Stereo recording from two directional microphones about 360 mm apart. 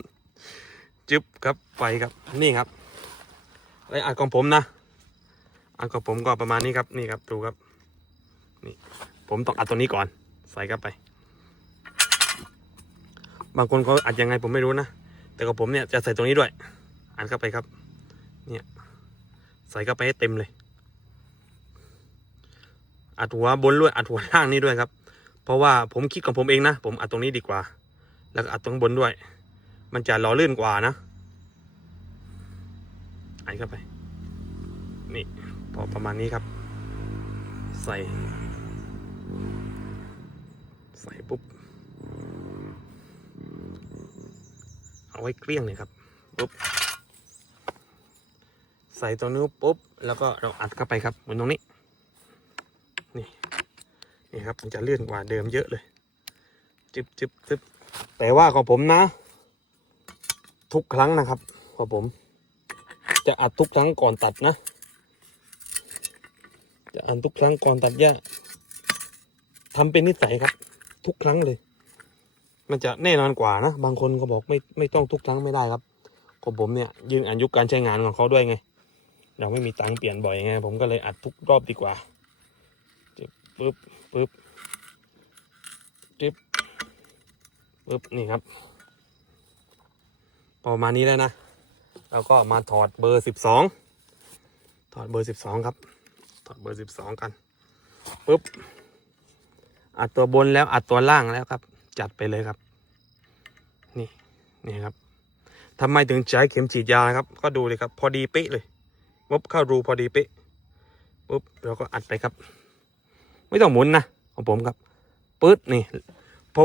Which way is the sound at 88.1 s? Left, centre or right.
Centre.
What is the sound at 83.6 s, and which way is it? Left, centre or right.
Speech, centre.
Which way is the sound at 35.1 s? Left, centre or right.
Centre.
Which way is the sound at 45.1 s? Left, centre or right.
Centre.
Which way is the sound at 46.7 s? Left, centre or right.
Centre.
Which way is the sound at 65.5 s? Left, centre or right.
Centre.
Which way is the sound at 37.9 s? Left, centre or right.
Centre.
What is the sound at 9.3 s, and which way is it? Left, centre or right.
Speech, centre.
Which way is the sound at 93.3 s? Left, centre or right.
Centre.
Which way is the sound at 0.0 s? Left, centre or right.
Centre.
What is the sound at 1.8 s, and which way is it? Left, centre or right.
Speech, centre.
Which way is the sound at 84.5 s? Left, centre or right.
Centre.